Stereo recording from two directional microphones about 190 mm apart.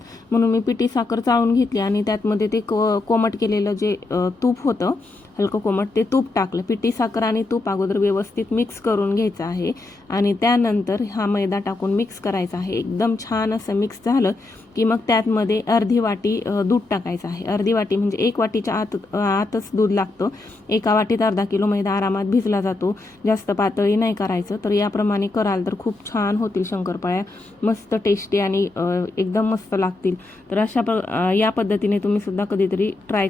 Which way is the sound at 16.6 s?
15° left (ahead or behind).